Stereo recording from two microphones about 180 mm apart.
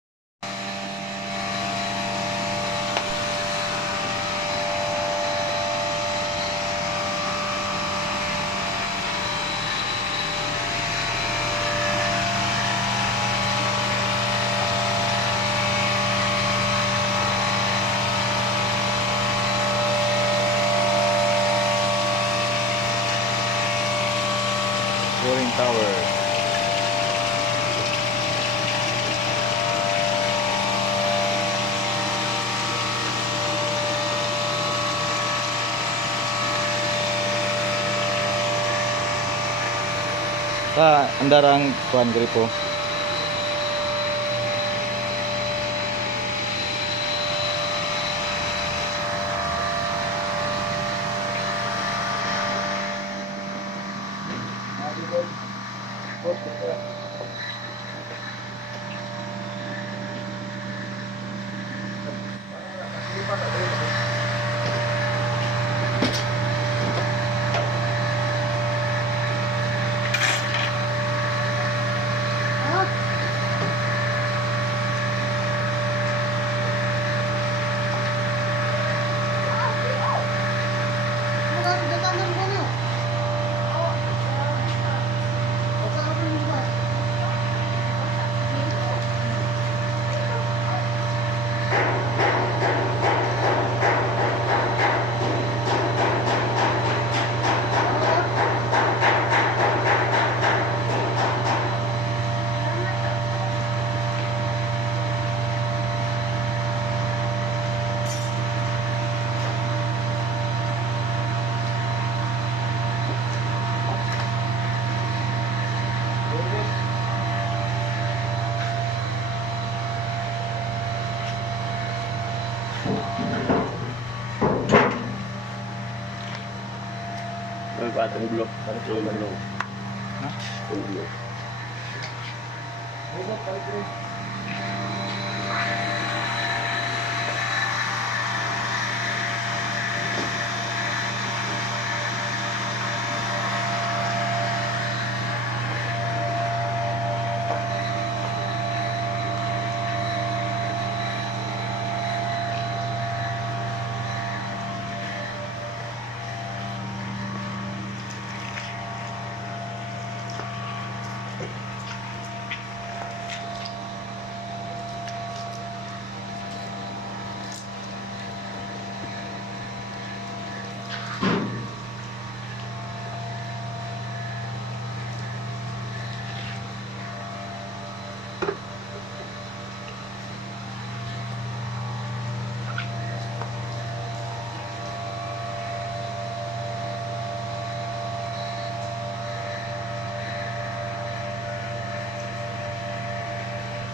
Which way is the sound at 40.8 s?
35° right (ahead or behind).